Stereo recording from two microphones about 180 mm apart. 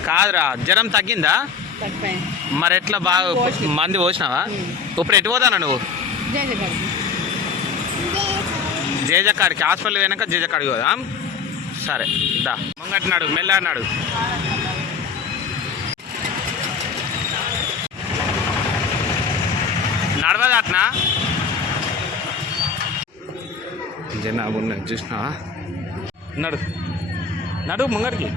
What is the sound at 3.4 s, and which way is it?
Speech, 35° right (ahead or behind).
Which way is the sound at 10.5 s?
10° left (ahead or behind).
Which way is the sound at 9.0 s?
15° right (ahead or behind).